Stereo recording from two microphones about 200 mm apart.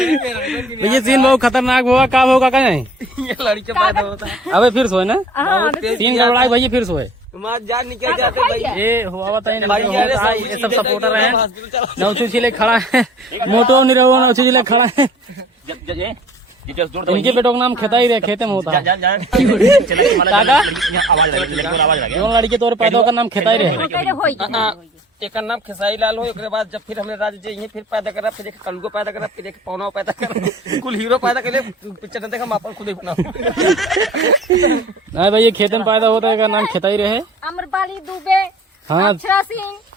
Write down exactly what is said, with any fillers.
ये सीन बहुत खतरनाक होगा। कब होगा कहीं ये लड़के पैदा होता है। अबे फिर सोए ना सीन गड़बड़ाई भैया फिर सोए जान निकल जाते भाई। ये हुआ था ये सब सपोर्टर है। नौचू चिले खड़ा है मोटो नहीं रहो नौचू चिले खड़ा है। इनके बेटों का नाम खेता ही रहे खेते में होता है। लड़के तोर पैदा का नाम खेता ही रहे। एक नाम खेसारी लाल हो। एक बाद जब फिर हमने राज जी फिर पैदा करा फिर एक कलगो पैदा करा फिर एक पौना पैदा करा कुल हीरो पैदा करे पिक्चर देखा मापन खुद ही बना। नहीं भाई ये खेत में पैदा होता है का नाम खेता ही रहे। अमरपाली दुबे, अक्षरा सिंह,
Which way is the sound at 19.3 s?
Centre (ahead or behind).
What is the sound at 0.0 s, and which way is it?
Chuckle, 5° right (ahead or behind).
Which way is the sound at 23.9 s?
10° left (ahead or behind).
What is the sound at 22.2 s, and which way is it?
Speech, 20° right (ahead or behind).